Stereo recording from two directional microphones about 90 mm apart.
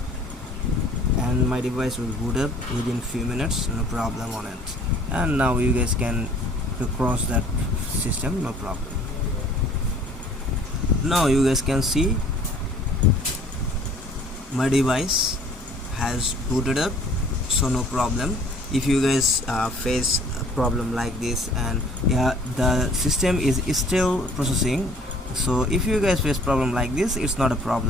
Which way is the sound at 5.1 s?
15° right (ahead or behind).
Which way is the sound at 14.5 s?
Centre (ahead or behind).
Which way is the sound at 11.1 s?
Centre (ahead or behind).